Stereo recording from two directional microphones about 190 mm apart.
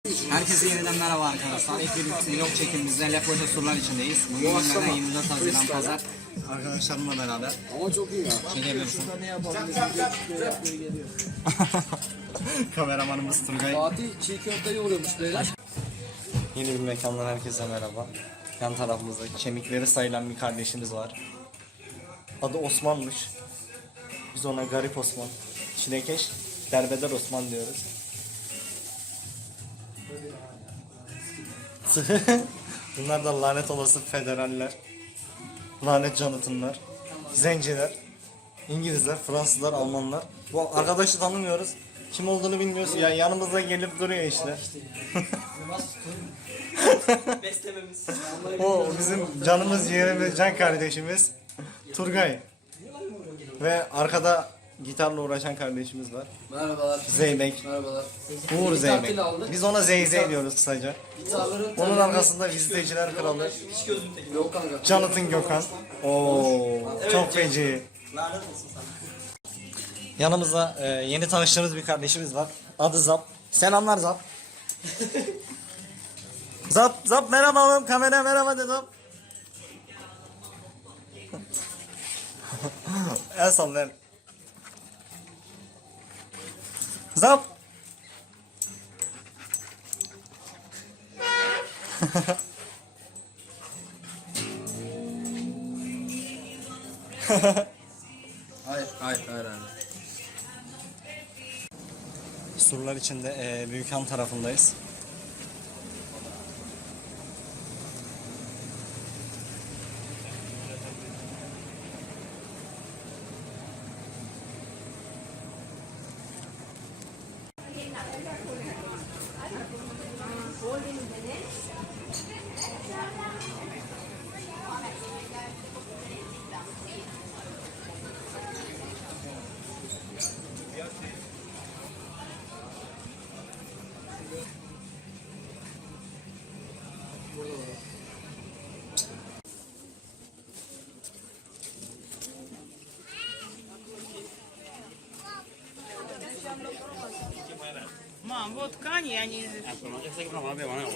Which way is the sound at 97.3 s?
15° right (ahead or behind).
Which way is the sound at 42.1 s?
25° left (ahead or behind).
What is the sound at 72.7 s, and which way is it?
A man's voice, 30° right (ahead or behind).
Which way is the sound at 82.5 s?
20° right (ahead or behind).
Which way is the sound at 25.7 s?
10° left (ahead or behind).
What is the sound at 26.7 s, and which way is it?
A man's voice, 5° left (ahead or behind).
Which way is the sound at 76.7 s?
15° right (ahead or behind).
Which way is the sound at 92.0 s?
15° right (ahead or behind).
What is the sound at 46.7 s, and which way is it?
Chuckle, centre (ahead or behind).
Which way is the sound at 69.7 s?
5° right (ahead or behind).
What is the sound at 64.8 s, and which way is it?
Speech, 10° left (ahead or behind).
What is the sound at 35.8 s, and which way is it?
A man's voice, 10° left (ahead or behind).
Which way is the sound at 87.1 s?
15° right (ahead or behind).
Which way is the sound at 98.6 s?
10° right (ahead or behind).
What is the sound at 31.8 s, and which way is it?
A man's voice, 10° left (ahead or behind).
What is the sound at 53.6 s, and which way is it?
A man's voice, 10° left (ahead or behind).